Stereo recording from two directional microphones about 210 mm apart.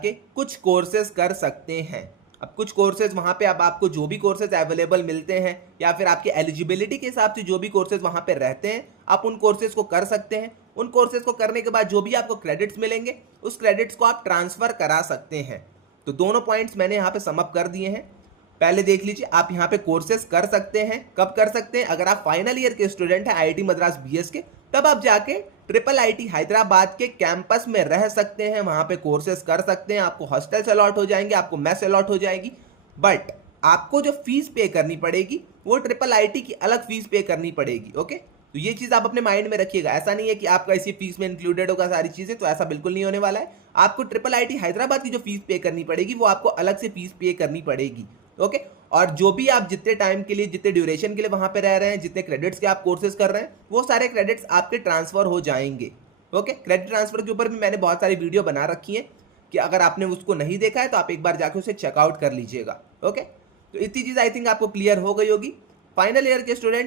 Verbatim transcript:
के कुछ कोर्सेज कर सकते हैं। अब कुछ कोर्सेज वहाँ पे अब आपको जो भी कोर्सेज अवेलेबल मिलते हैं या फिर आपकी एलिजिबिलिटी के हिसाब से जो भी कोर्सेज वहाँ पे रहते हैं आप उन कोर्सेज को कर सकते हैं। उन कोर्सेज को करने के बाद जो भी आपको क्रेडिट्स मिलेंगे उस क्रेडिट्स को आप ट्रांसफ़र करा सकते हैं। तो दोनों पॉइंट्स मैंने यहाँ पे समअप कर दिए हैं। पहले देख लीजिए, आप यहाँ पे कोर्सेज कर सकते हैं। कब कर सकते हैं? अगर आप फाइनल ईयर के स्टूडेंट हैं आईआईटी मद्रास बीएस के, तब आप जाके ट्रिपल आईटी हैदराबाद के कैंपस में रह सकते हैं, वहाँ पे कोर्सेज कर सकते हैं। आपको हॉस्टल्स अलॉट हो जाएंगे, आपको मेस अलॉट हो जाएगी, बट आपको जो फीस पे करनी पड़ेगी वो ट्रिपल आईटी की अलग फीस पे करनी पड़ेगी। ओके, तो ये चीज़ आप अपने माइंड में रखिएगा। ऐसा नहीं है कि आपका इसी फीस में इंक्लूडेड होगा सारी चीज़ें, तो ऐसा बिल्कुल नहीं होने वाला है। आपको ट्रिपल आईटी हैदराबाद की जो फीस पे करनी पड़ेगी वो आपको अलग से फीस पे करनी पड़ेगी। ओके, और जो भी आप जितने टाइम के लिए, जितने ड्यूरेशन के लिए वहाँ पे रह रहे हैं, जितने क्रेडिट्स के आप कोर्सेज कर रहे हैं, वो सारे क्रेडिट्स आपके ट्रांसफ़र हो जाएंगे। ओके, क्रेडिट ट्रांसफ़र के ऊपर भी मैंने बहुत सारी वीडियो बना रखी है कि अगर आपने उसको नहीं देखा है तो आप एक बार जाके उसे चेकआउट कर लीजिएगा। ओके, तो इतनी चीज़ आई थिंक आपको क्लियर हो गई होगी। फाइनल ईयर के स्टूडेंट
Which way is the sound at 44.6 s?
45° right (ahead or behind).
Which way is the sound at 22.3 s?
50° right (ahead or behind).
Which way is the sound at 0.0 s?
45° right (ahead or behind).